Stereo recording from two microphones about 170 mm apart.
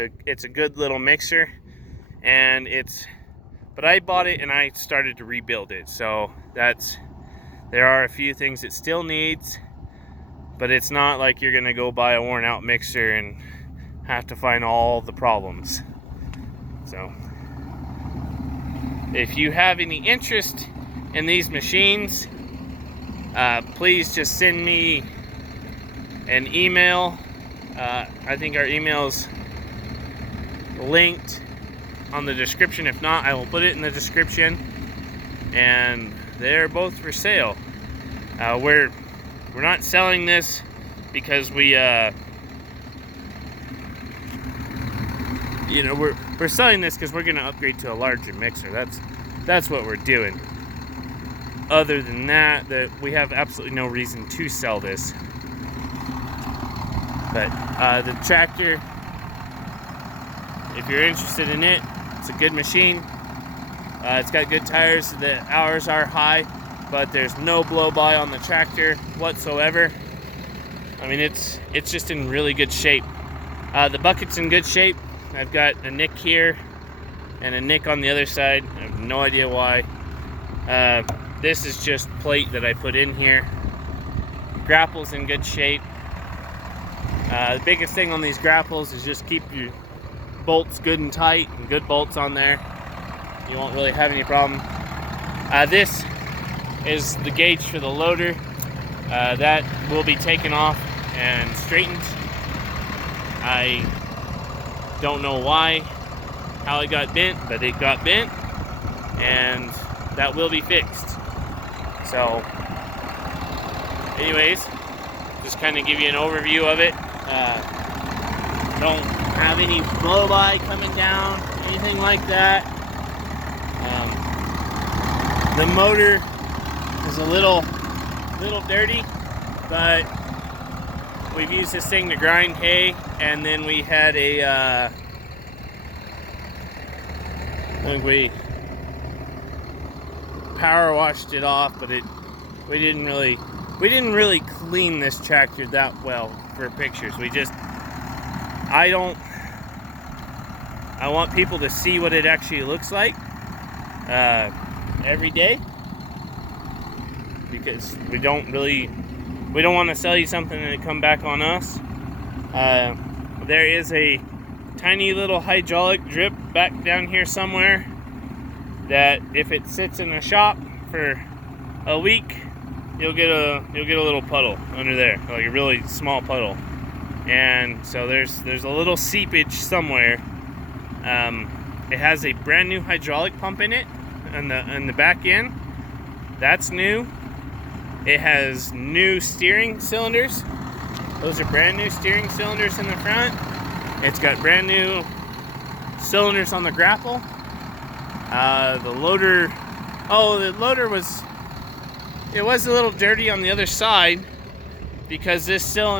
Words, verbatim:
It's a good little mixer, and it's, but I bought it and I started to rebuild it. So that's, there are a few things it still needs, but it's not like you're gonna go buy a worn out mixer and have to find all the problems. So if you have any interest in these machines, uh, please just send me an email. Uh, I think our email's linked on the description. If not, I will put it in the description. And they're both for sale. Uh, we're we're not selling this because we, uh, you know, we're we're selling this because we're going to upgrade to a larger mixer. That's that's what we're doing. Other than that, that we have absolutely no reason to sell this. But uh, the tractor, if you're interested in it, it's a good machine. Uh, it's got good tires. The hours are high, but there's no blow-by on the tractor whatsoever. I mean, it's it's just in really good shape. Uh, the bucket's in good shape. I've got a nick here and a nick on the other side. I have no idea why. Uh, this is just plate that I put in here. Grapple's in good shape. Uh, the biggest thing on these grapples is just keep your bolts good and tight, and good bolts on there. You won't really have any problem. Uh, this is the gauge for the loader. Uh, that will be taken off and straightened. I don't know why, how it got bent, but it got bent, and that will be fixed. So, anyways, just kind of give you an overview of it. Uh, don't have any blow-by coming down, anything like that. Um, the motor is a little, little dirty, but we've used this thing to grind hay, and then we had a, uh, I think we power washed it off, but it, we didn't really, we didn't really clean this tractor that well for pictures. We just, I don't, I want people to see what it actually looks like uh, every day, because we don't really, we don't want to sell you something and it come back on us. Uh, there is a tiny little hydraulic drip back down here somewhere that if it sits in the shop for a week, you'll get a you'll get a little puddle under there, like a really small puddle. And so there's there's a little seepage somewhere. Um, it has a brand new hydraulic pump in it, on the on the back end. That's new. It has new steering cylinders. Those are brand new steering cylinders in the front. It's got brand new cylinders on the grapple. Uh, the loader, oh, the loader was, it was a little dirty on the other side because this cylinder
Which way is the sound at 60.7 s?
10° left (ahead or behind).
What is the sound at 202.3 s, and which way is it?
Speech, 15° left (ahead or behind).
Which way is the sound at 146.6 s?
Centre (ahead or behind).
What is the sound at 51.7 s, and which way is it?
Speech, 10° right (ahead or behind).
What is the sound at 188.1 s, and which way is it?
Speech, 5° right (ahead or behind).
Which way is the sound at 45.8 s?
20° right (ahead or behind).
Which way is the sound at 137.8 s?
30° left (ahead or behind).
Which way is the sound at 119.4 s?
15° left (ahead or behind).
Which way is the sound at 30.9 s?
20° left (ahead or behind).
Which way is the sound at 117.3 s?
25° left (ahead or behind).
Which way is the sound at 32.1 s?
10° left (ahead or behind).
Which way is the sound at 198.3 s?
15° left (ahead or behind).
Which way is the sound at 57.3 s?
15° left (ahead or behind).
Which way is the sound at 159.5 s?
Centre (ahead or behind).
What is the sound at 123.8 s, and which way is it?
Speech, 25° left (ahead or behind).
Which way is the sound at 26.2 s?
10° left (ahead or behind).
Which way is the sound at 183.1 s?
5° right (ahead or behind).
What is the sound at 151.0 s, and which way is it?
Speech, 10° right (ahead or behind).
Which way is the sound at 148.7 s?
15° right (ahead or behind).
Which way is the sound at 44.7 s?
70° left (ahead or behind).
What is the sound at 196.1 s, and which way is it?
Speech, 10° left (ahead or behind).